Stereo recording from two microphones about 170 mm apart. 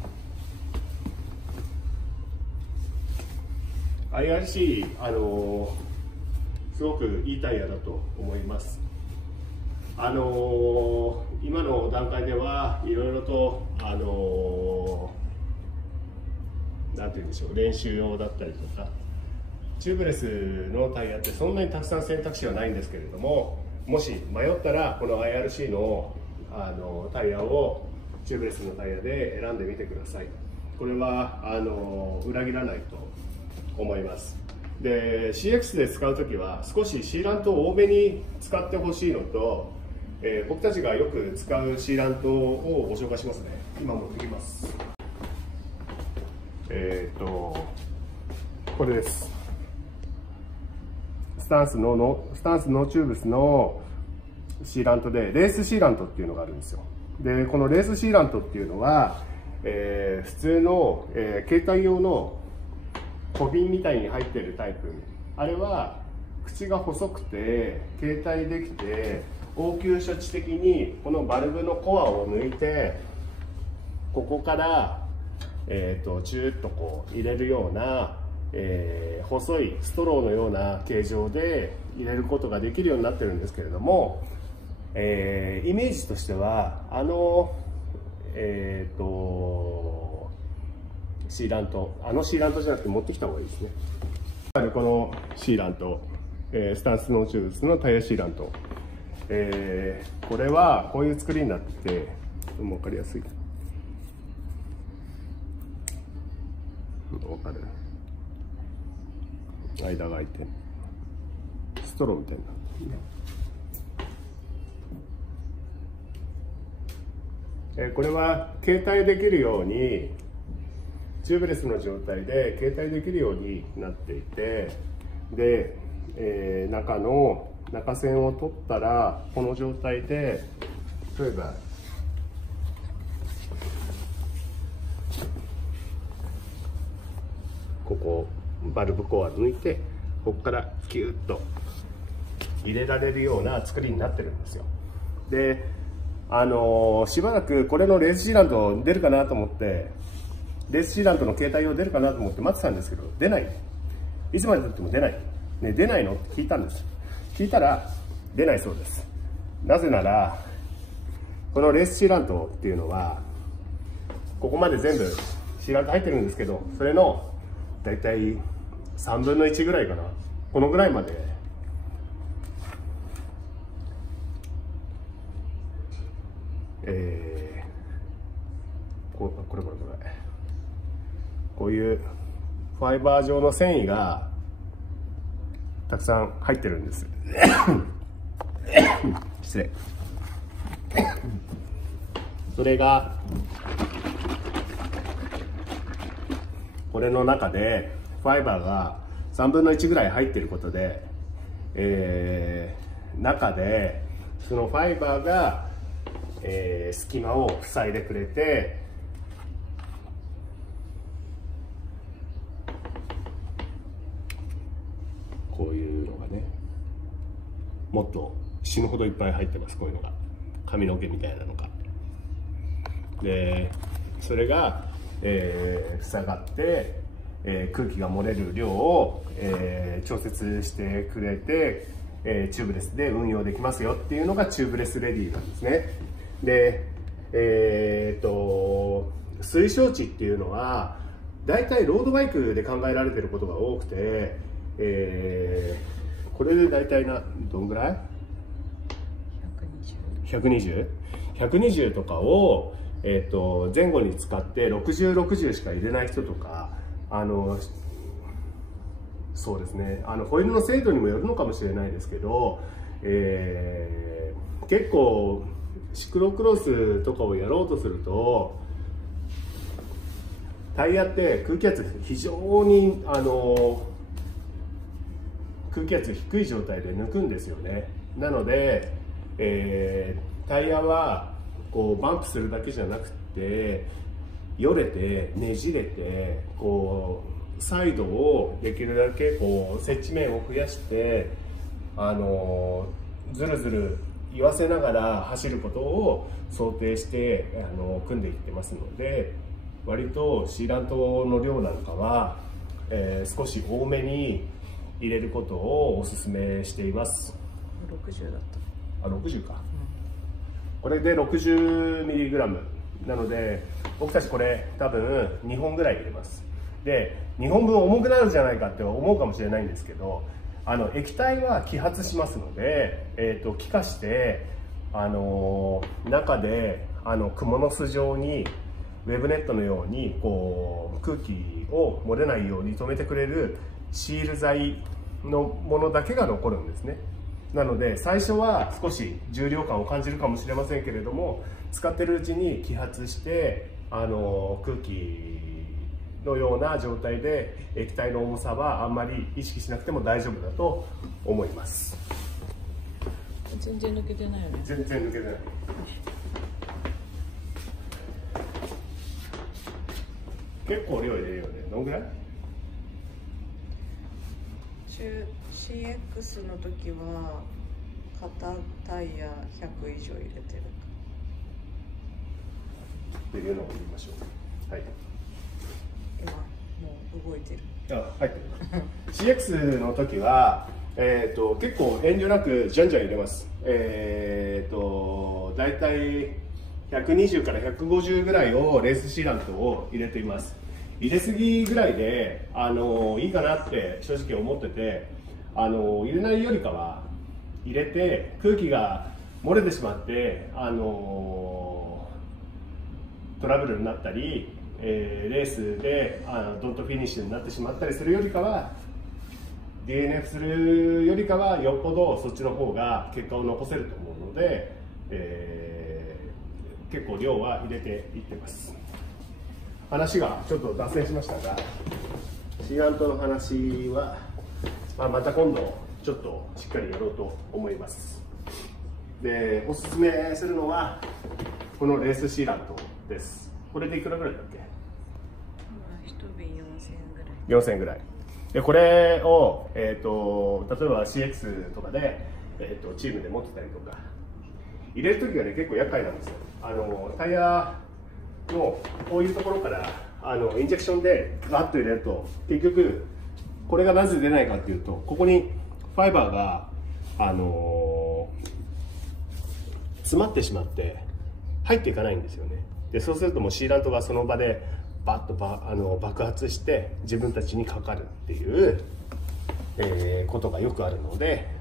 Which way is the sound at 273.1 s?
30° left (ahead or behind).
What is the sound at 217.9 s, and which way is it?
A man's voice, 40° left (ahead or behind).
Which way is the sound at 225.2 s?
30° left (ahead or behind).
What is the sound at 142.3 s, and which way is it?
Speech, 25° left (ahead or behind).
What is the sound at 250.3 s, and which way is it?
A man's voice, 35° left (ahead or behind).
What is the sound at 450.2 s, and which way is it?
Speech, 10° left (ahead or behind).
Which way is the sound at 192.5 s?
30° left (ahead or behind).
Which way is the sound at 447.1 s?
10° left (ahead or behind).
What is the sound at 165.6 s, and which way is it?
Speech, 10° left (ahead or behind).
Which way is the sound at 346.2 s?
20° left (ahead or behind).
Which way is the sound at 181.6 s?
15° left (ahead or behind).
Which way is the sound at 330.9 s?
20° left (ahead or behind).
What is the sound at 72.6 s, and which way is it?
Speech, 25° left (ahead or behind).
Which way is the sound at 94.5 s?
25° left (ahead or behind).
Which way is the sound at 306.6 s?
30° left (ahead or behind).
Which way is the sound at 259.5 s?
20° left (ahead or behind).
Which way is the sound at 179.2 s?
15° left (ahead or behind).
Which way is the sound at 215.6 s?
35° left (ahead or behind).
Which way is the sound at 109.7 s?
30° left (ahead or behind).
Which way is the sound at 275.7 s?
25° left (ahead or behind).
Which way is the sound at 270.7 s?
15° left (ahead or behind).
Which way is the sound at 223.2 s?
45° left (ahead or behind).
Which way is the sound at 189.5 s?
10° left (ahead or behind).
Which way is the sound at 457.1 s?
55° left (ahead or behind).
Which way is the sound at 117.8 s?
25° left (ahead or behind).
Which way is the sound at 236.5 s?
20° left (ahead or behind).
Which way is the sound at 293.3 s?
35° left (ahead or behind).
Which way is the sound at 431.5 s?
25° left (ahead or behind).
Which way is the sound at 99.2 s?
10° left (ahead or behind).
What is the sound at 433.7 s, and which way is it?
A man's voice, 10° left (ahead or behind).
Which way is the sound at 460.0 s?
30° left (ahead or behind).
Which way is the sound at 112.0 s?
25° left (ahead or behind).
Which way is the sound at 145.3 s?
20° left (ahead or behind).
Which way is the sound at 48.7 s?
20° left (ahead or behind).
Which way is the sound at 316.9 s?
15° left (ahead or behind).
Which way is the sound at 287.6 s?
35° left (ahead or behind).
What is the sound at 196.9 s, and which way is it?
A man's voice, 20° left (ahead or behind).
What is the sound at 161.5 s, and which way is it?
Speech, 20° left (ahead or behind).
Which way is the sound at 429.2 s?
25° left (ahead or behind).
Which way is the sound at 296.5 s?
35° left (ahead or behind).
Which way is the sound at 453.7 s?
30° left (ahead or behind).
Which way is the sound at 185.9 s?
25° left (ahead or behind).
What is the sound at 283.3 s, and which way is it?
Speech, 30° left (ahead or behind).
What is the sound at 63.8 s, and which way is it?
Speech, 10° left (ahead or behind).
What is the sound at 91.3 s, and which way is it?
Speech, 20° left (ahead or behind).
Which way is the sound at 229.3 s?
15° left (ahead or behind).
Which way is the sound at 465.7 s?
25° left (ahead or behind).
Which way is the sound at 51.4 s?
15° left (ahead or behind).